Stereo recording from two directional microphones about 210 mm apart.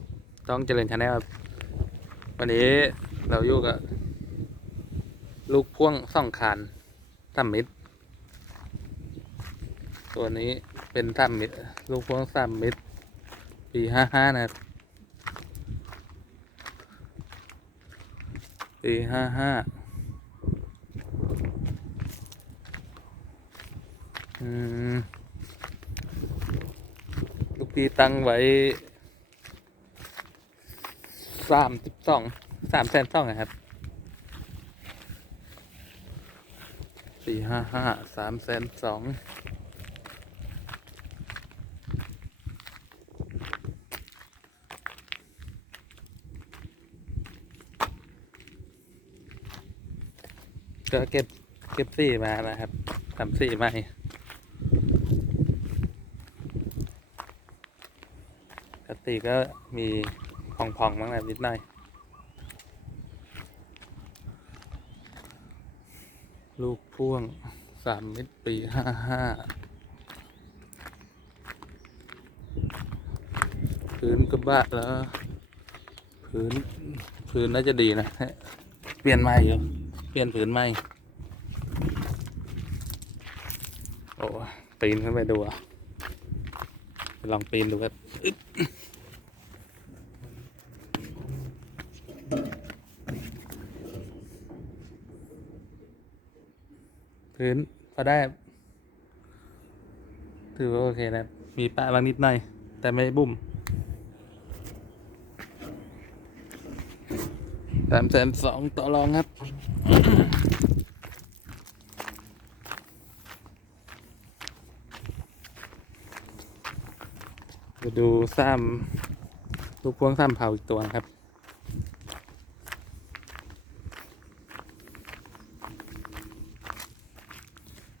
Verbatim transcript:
ต้องเจริญชาแนลครับวันนี้เราอยู่กับลูกพ่วงสองคานสามมิตรตัวนี้เป็นสามมิตรลูกพ่วงสามมิตรปีห้าห้านะครับปีห้าห้าอืมลูกที่ตั้งไว้สามสิบสองสามแสนสองนะครับสี่ห้าห้าสามแสนสองก็เก็บเก็บสี่มานะครับทำสี่มาปกติก็มีพองๆบ้างนะนิดหน่อยลูกพ่วงสามมิตรปีห้าห้าพื้นกระบะแล้วพื้นพื้นน่าจะดีนะเปลี่ยนใหม่อยู่เปลี่ยนผืนใหม่โอ้ปีนขึ้นไปดูอ่ะลองปีนดูครับพื้นพอได้ถือว่าโอเคนะมีปะบางนิดหน่อยแต่ไม่บุ่มสามแสนสองต่อรองครับไปดูซ้ำลูกพ่วงซ้ำเผาอีกตัวครับ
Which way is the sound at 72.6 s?
5° left (ahead or behind).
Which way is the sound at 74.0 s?
20° left (ahead or behind).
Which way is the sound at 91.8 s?
10° right (ahead or behind).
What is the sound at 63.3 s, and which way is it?
Walk, 10° left (ahead or behind).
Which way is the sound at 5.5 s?
25° left (ahead or behind).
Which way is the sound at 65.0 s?
20° left (ahead or behind).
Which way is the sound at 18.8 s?
10° left (ahead or behind).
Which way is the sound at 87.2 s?
35° left (ahead or behind).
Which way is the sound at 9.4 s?
10° left (ahead or behind).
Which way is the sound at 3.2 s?
15° left (ahead or behind).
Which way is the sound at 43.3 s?
5° left (ahead or behind).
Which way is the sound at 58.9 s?
10° left (ahead or behind).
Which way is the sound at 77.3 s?
25° left (ahead or behind).